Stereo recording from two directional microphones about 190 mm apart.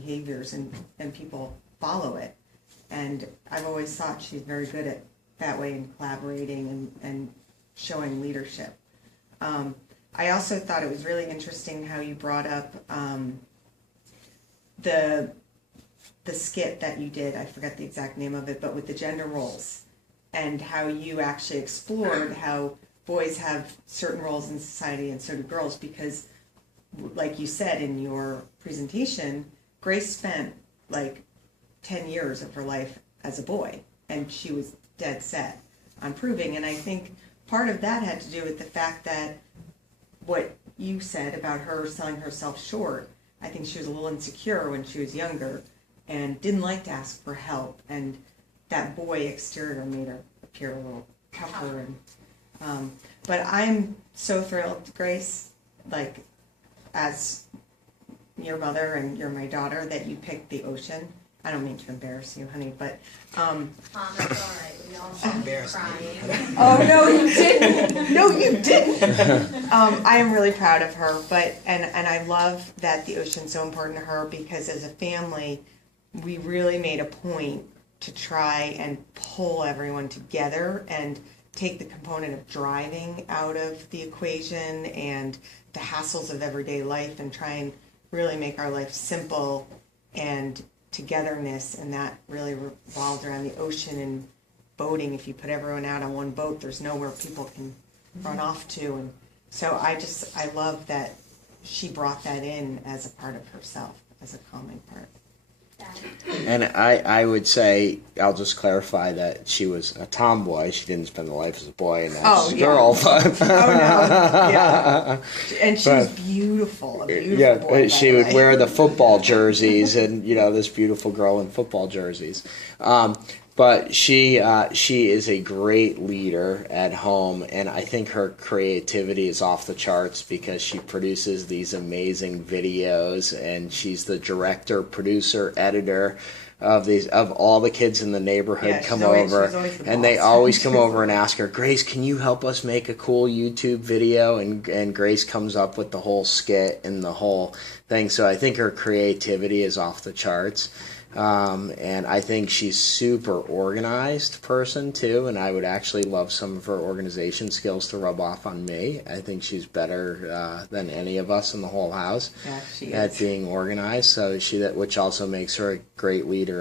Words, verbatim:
behaviors and, and people follow it. And I've always thought she's very good at that way in collaborating and, and showing leadership. Um, I also thought it was really interesting how you brought up um, the the skit that you did, I forget the exact name of it, but with the gender roles, and how you actually explored how boys have certain roles in society and so do girls, because like you said in your presentation, Grace spent like ten years of her life as a boy, and she was dead set on proving. And I think part of that had to do with the fact that what you said about her selling herself short, I think she was a little insecure when she was younger and didn't like to ask for help, and that boy exterior made her appear a little tougher. And um, but I'm so thrilled, Grace, like as your mother and you're my daughter, that you picked the ocean. I don't mean to embarrass you, honey, but um, Mom, that's all right. We all should be crying. Oh no, you didn't. No, you didn't. um, I am really proud of her, but and and I love that the ocean's so important to her, because as a family, we really made a point to try and pull everyone together and take the component of driving out of the equation and the hassles of everyday life, and try and really make our life simple and togetherness. And that really revolved around the ocean and boating. If you put everyone out on one boat, there's nowhere people can run off to. And so I just, I love that she brought that in as a part of herself, as a calming part. And I, I would say, I'll just clarify that she was a tomboy. She didn't spend her life as a boy, and that's oh, a yeah. girl. But oh, no. Yeah. And she was beautiful, a beautiful yeah, boy, she would way. wear the football jerseys, and, you know, this beautiful girl in football jerseys. Um, but she uh, she is a great leader at home, and I think her creativity is off the charts, because she produces these amazing videos, and she's the director, producer, editor of these of all the kids in the neighborhood yeah, come always, over, the and they always come over and ask her, Grace, can you help us make a cool YouTube video? And and Grace comes up with the whole skit and the whole thing. So I think her creativity is off the charts. Um, and I think she's super organized person too, and I would actually love some of her organization skills to rub off on me. I think she's better uh, than any of us in the whole house yeah, she at is. being organized. So she that which also makes her a great leader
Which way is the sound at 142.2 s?
30° left (ahead or behind).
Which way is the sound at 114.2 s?
30° left (ahead or behind).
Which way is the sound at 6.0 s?
40° left (ahead or behind).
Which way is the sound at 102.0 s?
35° left (ahead or behind).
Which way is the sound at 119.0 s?
30° left (ahead or behind).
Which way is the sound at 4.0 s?
35° left (ahead or behind).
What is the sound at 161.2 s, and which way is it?
Speech, 25° left (ahead or behind).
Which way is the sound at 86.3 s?
35° left (ahead or behind).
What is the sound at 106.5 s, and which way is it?
A man's voice, 30° left (ahead or behind).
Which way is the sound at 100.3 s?
40° left (ahead or behind).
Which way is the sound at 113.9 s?
20° left (ahead or behind).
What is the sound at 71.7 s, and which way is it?
A woman's voice, 40° left (ahead or behind).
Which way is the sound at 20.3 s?
40° left (ahead or behind).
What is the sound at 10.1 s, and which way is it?
Speech, 40° left (ahead or behind).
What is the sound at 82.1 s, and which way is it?
A woman's voice, 40° left (ahead or behind).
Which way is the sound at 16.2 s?
35° left (ahead or behind).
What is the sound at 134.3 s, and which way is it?
Speech, 30° left (ahead or behind).